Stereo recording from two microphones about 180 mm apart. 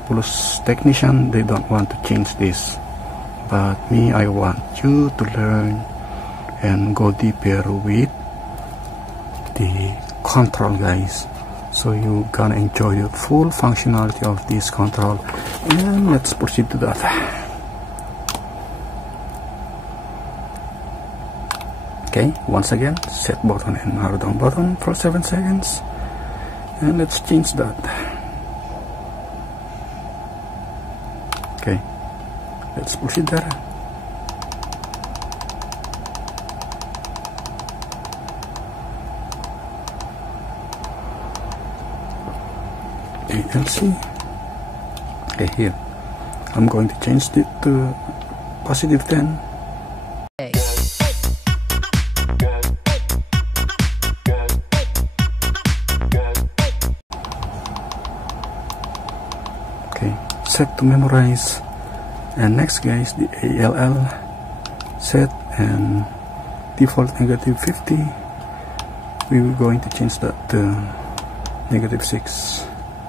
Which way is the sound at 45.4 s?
15° left (ahead or behind).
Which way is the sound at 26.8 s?
15° left (ahead or behind).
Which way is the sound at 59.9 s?
10° left (ahead or behind).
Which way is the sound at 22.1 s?
15° left (ahead or behind).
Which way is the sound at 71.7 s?
15° left (ahead or behind).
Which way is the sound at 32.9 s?
10° left (ahead or behind).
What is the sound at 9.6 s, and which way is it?
Speech, 20° left (ahead or behind).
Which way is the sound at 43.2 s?
20° left (ahead or behind).